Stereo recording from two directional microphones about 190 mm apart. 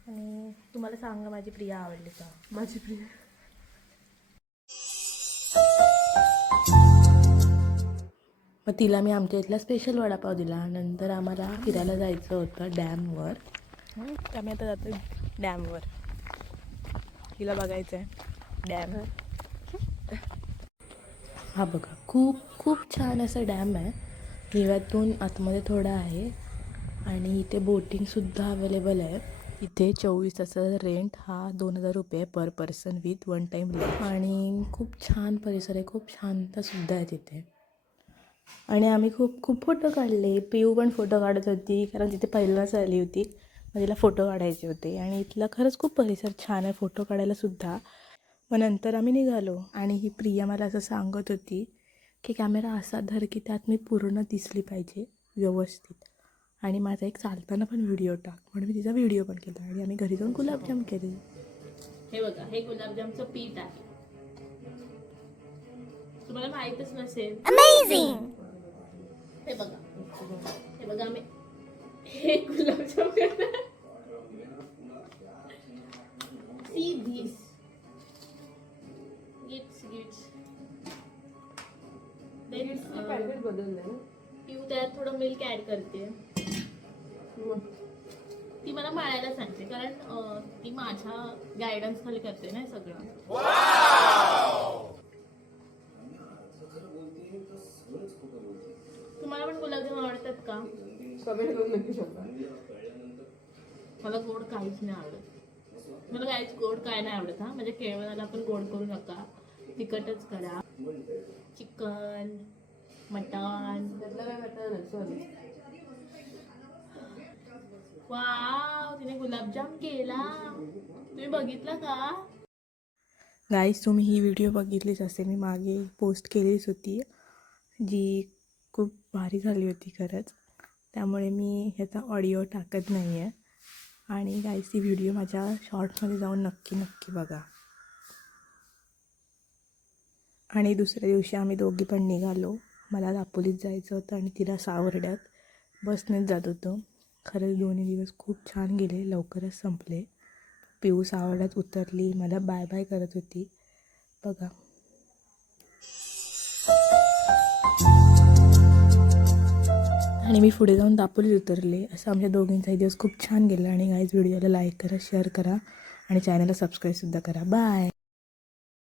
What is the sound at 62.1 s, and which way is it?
Speech, 5° left (ahead or behind).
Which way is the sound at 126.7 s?
20° left (ahead or behind).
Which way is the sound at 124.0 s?
35° left (ahead or behind).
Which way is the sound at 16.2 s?
20° left (ahead or behind).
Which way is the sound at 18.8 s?
25° left (ahead or behind).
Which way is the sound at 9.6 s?
10° left (ahead or behind).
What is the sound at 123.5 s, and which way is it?
Speech, 15° left (ahead or behind).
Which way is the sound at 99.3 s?
5° left (ahead or behind).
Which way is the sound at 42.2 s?
5° left (ahead or behind).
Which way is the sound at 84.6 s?
5° left (ahead or behind).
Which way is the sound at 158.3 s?
Centre (ahead or behind).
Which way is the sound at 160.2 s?
35° left (ahead or behind).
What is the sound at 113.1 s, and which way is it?
A woman's voice, 5° left (ahead or behind).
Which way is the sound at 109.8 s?
5° left (ahead or behind).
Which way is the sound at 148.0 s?
10° left (ahead or behind).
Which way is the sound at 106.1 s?
5° left (ahead or behind).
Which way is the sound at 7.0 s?
Centre (ahead or behind).